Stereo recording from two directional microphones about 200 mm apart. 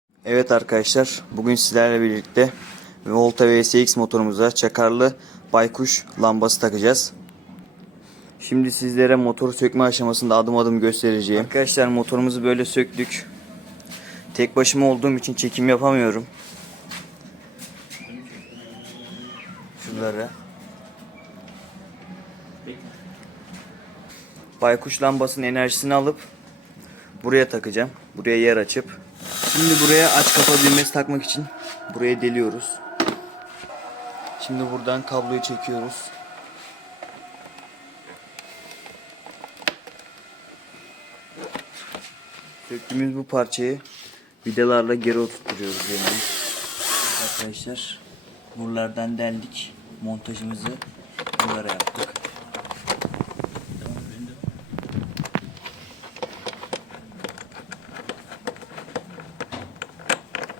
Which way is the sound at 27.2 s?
10° right (ahead or behind).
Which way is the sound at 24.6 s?
10° right (ahead or behind).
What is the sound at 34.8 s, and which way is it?
Speech, 20° right (ahead or behind).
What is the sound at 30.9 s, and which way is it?
A man's voice, 5° right (ahead or behind).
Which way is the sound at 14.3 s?
5° right (ahead or behind).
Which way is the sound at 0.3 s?
20° right (ahead or behind).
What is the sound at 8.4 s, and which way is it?
Speech, 10° right (ahead or behind).